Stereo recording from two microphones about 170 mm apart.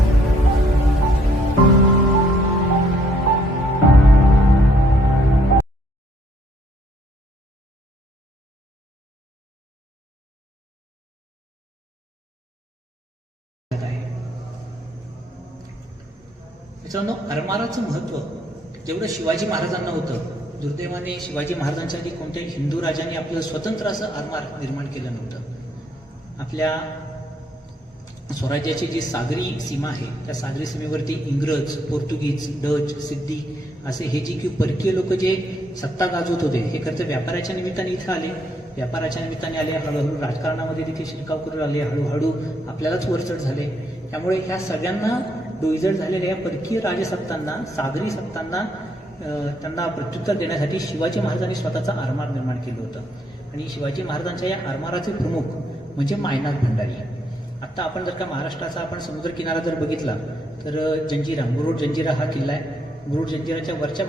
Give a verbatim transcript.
मित्रांनो, आरमाराचं महत्त्व जेवढं शिवाजी महाराजांना होतं, दुर्दैवाने शिवाजी महाराजांच्या आधी कोणत्याही हिंदू राजाने आपलं स्वतंत्र असं आरमार निर्माण केलं नव्हतं. आपल्या स्वराज्याची जी सागरी सीमा आहे, त्या सागरी सीमेवरती इंग्रज, पोर्तुगीज, डच, सिद्धी असे हे जी किंवा परकीय लोक जे सत्ता गाजवत होते, हे खरं तर व्यापाराच्या निमित्ताने इथे आले. व्यापाराच्या निमित्ताने आले, हळूहळू राजकारणामध्ये देखील शिरकाव करून आले, हळूहळू आपल्यालाच वरचढ झाले. त्यामुळे ह्या सगळ्यांना डोईजड झालेल्या या परकीय राजसत्तांना, सागरी सत्तांना त्यांना प्रत्युत्तर देण्यासाठी शिवाजी महाराजांनी स्वतःचा आरमार निर्माण केलं होतं. आणि शिवाजी महाराजांच्या या आरमाराचे प्रमुख म्हणजे मायनाक भंडारी. आत्ता आपण जर का महाराष्ट्राचा आपण समुद्रकिनारा जर बघितला तर जंजिरा, मुरुड जंजिरा हा किल्ला आहे. मुरुड जंजिराच्या वरच्या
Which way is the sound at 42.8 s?
20° left (ahead or behind).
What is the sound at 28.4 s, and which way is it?
A man's voice, 20° left (ahead or behind).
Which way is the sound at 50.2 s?
20° left (ahead or behind).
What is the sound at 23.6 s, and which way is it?
A man's voice, 20° left (ahead or behind).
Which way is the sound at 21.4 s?
15° left (ahead or behind).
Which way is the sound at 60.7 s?
25° left (ahead or behind).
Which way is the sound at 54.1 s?
25° left (ahead or behind).